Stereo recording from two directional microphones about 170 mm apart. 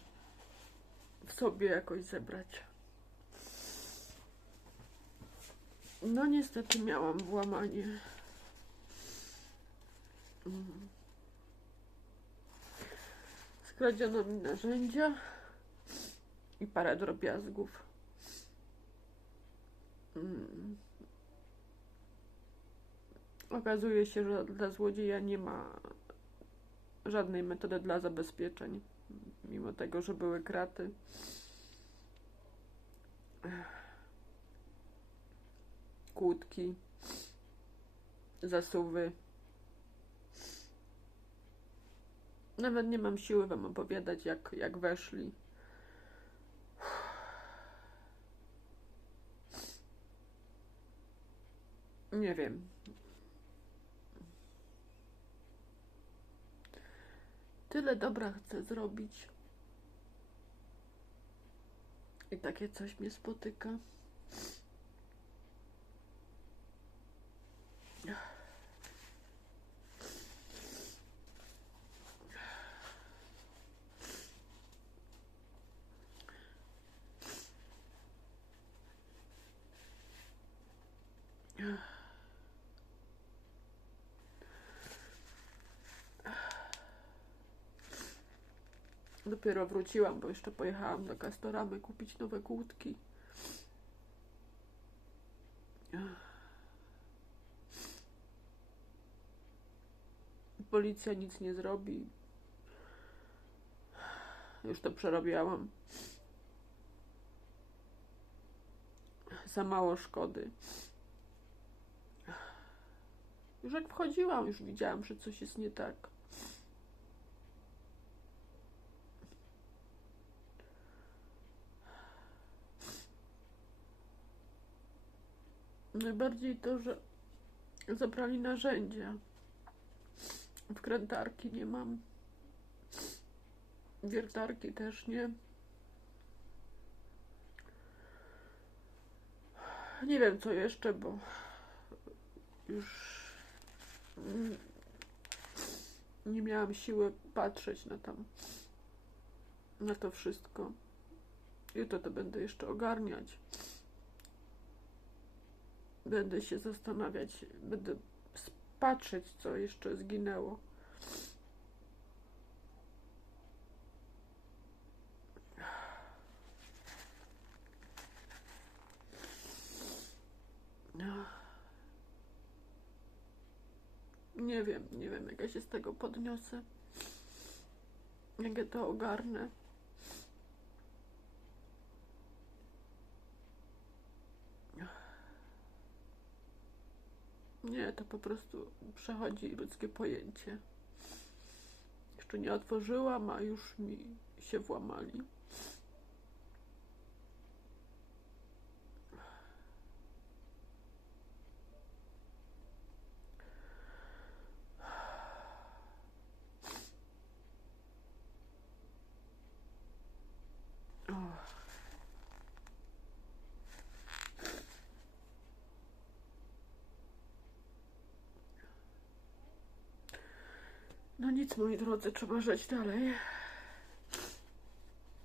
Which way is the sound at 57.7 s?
10° right (ahead or behind).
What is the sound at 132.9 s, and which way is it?
Cat, 5° right (ahead or behind).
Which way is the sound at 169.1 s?
5° left (ahead or behind).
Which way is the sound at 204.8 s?
10° right (ahead or behind).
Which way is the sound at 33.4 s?
5° right (ahead or behind).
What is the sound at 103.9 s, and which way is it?
Gasp, 5° right (ahead or behind).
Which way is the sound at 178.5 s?
10° right (ahead or behind).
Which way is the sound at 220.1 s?
5° right (ahead or behind).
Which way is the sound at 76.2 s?
5° left (ahead or behind).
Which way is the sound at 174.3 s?
10° right (ahead or behind).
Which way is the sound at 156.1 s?
5° right (ahead or behind).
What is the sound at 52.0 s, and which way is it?
Speech, 5° right (ahead or behind).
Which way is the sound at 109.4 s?
10° right (ahead or behind).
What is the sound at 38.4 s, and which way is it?
Speech, 10° right (ahead or behind).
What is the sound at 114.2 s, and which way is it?
Speech, 10° left (ahead or behind).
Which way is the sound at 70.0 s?
Centre (ahead or behind).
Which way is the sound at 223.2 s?
5° right (ahead or behind).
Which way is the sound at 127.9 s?
10° right (ahead or behind).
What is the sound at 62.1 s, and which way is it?
Speech, 10° right (ahead or behind).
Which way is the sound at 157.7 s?
5° right (ahead or behind).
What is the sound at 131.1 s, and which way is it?
Speech, 5° right (ahead or behind).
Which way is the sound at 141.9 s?
Centre (ahead or behind).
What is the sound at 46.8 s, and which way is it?
Gasp, 5° right (ahead or behind).